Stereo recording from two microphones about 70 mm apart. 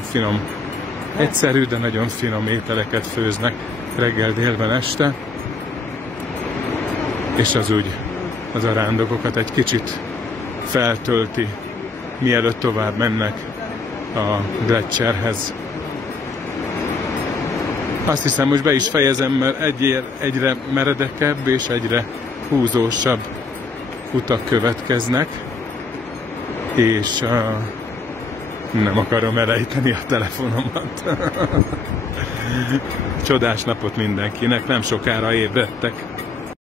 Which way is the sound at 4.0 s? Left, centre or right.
Right.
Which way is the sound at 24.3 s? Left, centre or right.
Right.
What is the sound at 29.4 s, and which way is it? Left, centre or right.
A man's voice, right.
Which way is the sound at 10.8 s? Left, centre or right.
Right.